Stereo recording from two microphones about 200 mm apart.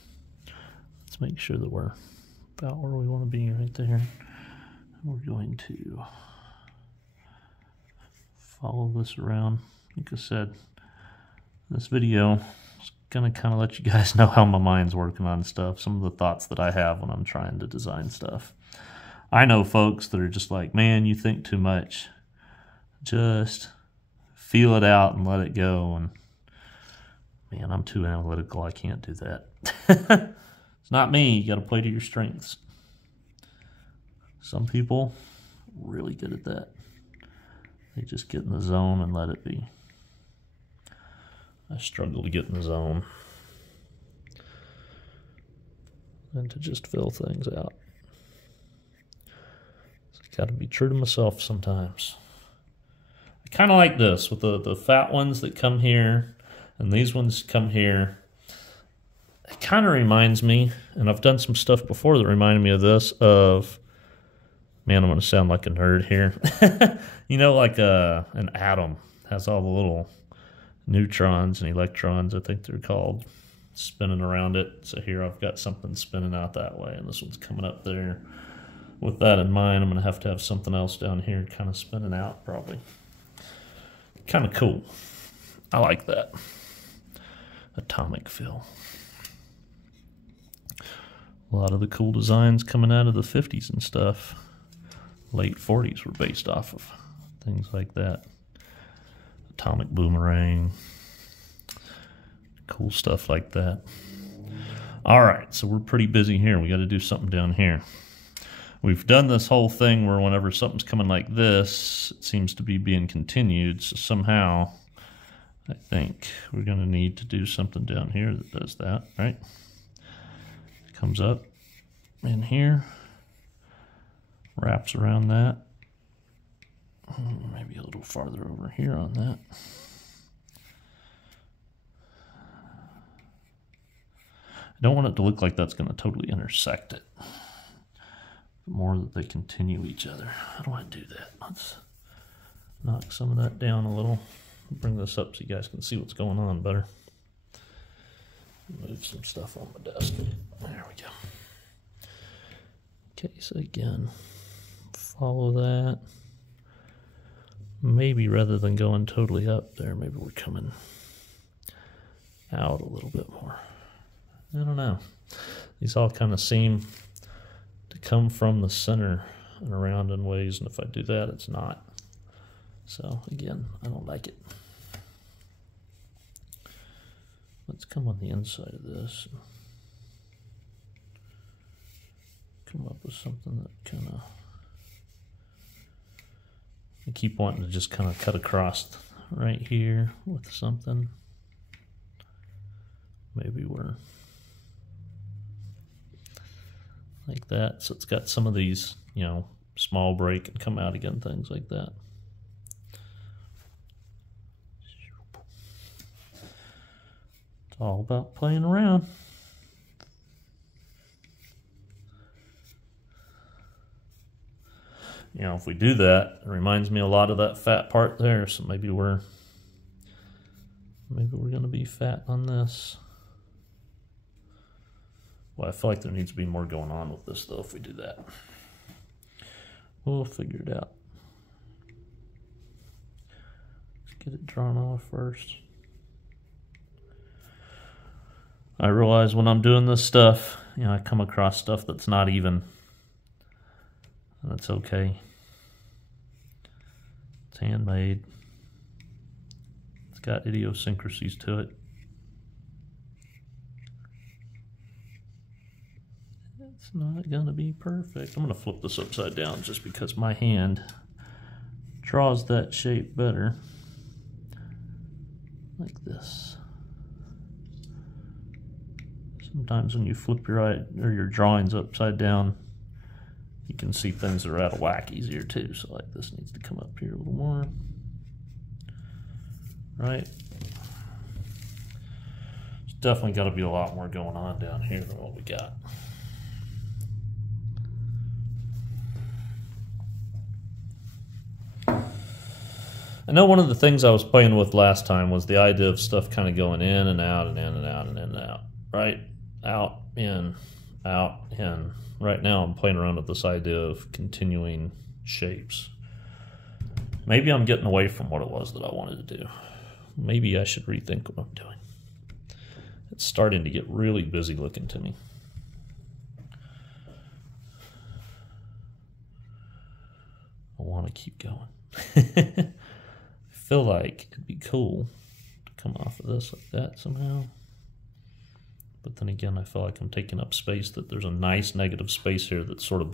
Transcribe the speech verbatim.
Let's make sure that we're about where we want to be right there. We're going to follow this around. Like I said, this video is going to kind of let you guys know how my mind's working on stuff, some of the thoughts that I have when I'm trying to design stuff. I know folks that are just like, man, you think too much. Just feel it out and let it go. And man, I'm too analytical. I can't do that. It's not me. You got to play to your strengths. Some people are really good at that. They just get in the zone and let it be. I struggle to get in the zone and to just fill things out. So I got to be true to myself sometimes. I kind of like this with the, the fat ones that come here and these ones come here. It kind of reminds me, and I've done some stuff before that reminded me of this, of man, I'm going to sound like a nerd here. You know, like a, an atom has all the little neutrons and electrons, I think they're called, spinning around it. So here I've got something spinning out that way, and this one's coming up there. With that in mind, I'm going to have to have something else down here kind of spinning out probably. Kind of cool. I like that. Atomic fill. A lot of the cool designs coming out of the fifties and stuff. Late forties were based off of things like that. Atomic boomerang. Cool stuff like that. All right, so we're pretty busy here. We got to do something down here. We've done this whole thing where whenever something's coming like this, it seems to be being continued. So somehow, I think we're going to need to do something down here that does that, right? Comes up in here. Wraps around that. Maybe a little farther over here on that. I don't want it to look like that's going to totally intersect it. The more that they continue each other. How do I do that? Let's knock some of that down a little. Bring this up so you guys can see what's going on better. Move some stuff on my desk. There we go. Okay, so again, follow that. Maybe rather than going totally up there, maybe we're coming out a little bit more. I don't know. These all kind of seem to come from the center and around in ways, and if I do that, it's not. So again, I don't like it. Let's come on the inside of this. come up with something that kind of, I keep wanting to just kind of cut across right here with something. Maybe we're like that, so it's got some of these, you know, small break and come out again, things like that. It's all about playing around. You know, if we do that, it reminds me a lot of that fat part there, so maybe we're maybe we're gonna be fat on this. Well, I feel like there needs to be more going on with this though if we do that. We'll figure it out. Let's get it drawn off first. I realize when I'm doing this stuff, you know, I come across stuff that's not even. That's okay. It's handmade. It's got idiosyncrasies to it. It's not gonna be perfect. I'm gonna flip this upside down just because my hand draws that shape better. Like this. Sometimes when you flip your eye or your drawings upside down, you can see things that are out of whack easier too. So like this needs to come up here a little more. Right? There's definitely got to be a lot more going on down here than what we got. I know one of the things I was playing with last time was the idea of stuff kind of going in and out and in and out and in and out. Right? Out, in, out, in. Right now I'm playing around with this idea of continuing shapes. Maybe I'm getting away from what it was that I wanted to do. Maybe I should rethink what I'm doing. It's starting to get really busy looking to me. I want to keep going. I feel like it'd be cool to come off of this like that somehow. But then again, I feel like I'm taking up space, that there's a nice negative space here that's sort of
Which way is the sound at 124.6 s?
40° left (ahead or behind).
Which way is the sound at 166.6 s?
20° left (ahead or behind).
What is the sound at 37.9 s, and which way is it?
Speech, 10° left (ahead or behind).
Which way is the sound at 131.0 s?
40° left (ahead or behind).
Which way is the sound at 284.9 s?
35° left (ahead or behind).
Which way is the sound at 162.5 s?
35° left (ahead or behind).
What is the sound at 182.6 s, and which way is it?
Speech, 25° left (ahead or behind).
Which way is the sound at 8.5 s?
5° left (ahead or behind).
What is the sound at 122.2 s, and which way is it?
Speech, 40° left (ahead or behind).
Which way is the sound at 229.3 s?
10° left (ahead or behind).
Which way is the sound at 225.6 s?
15° left (ahead or behind).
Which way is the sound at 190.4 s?
35° left (ahead or behind).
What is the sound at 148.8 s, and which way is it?
Speech, 5° right (ahead or behind).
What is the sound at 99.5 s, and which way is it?
Speech, 45° left (ahead or behind).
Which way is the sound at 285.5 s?
35° left (ahead or behind).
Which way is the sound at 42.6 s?
20° left (ahead or behind).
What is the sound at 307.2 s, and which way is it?
Speech, 10° left (ahead or behind).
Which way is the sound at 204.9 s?
40° left (ahead or behind).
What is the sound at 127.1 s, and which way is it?
Speech, 45° left (ahead or behind).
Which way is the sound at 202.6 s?
30° left (ahead or behind).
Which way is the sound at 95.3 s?
45° left (ahead or behind).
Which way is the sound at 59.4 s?
Centre (ahead or behind).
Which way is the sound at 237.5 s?
10° left (ahead or behind).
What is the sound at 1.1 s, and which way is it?
Speech, 45° left (ahead or behind).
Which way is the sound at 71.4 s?
40° left (ahead or behind).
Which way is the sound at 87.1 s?
40° left (ahead or behind).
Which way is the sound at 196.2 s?
30° left (ahead or behind).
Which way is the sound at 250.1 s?
5° left (ahead or behind).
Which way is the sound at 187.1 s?
25° left (ahead or behind).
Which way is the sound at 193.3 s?
35° left (ahead or behind).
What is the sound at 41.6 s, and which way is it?
Speech, 30° left (ahead or behind).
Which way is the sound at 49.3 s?
15° left (ahead or behind).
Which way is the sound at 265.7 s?
15° left (ahead or behind).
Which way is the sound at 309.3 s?
25° left (ahead or behind).